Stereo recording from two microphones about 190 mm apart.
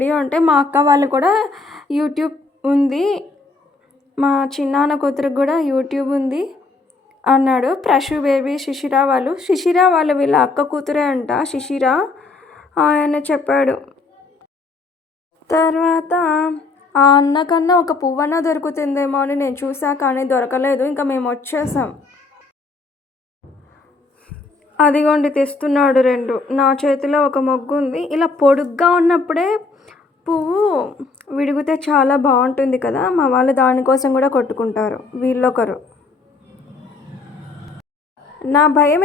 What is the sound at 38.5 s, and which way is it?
A woman's voice, 15° left (ahead or behind).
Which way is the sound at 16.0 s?
10° left (ahead or behind).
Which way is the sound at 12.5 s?
5° left (ahead or behind).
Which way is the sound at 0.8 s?
15° right (ahead or behind).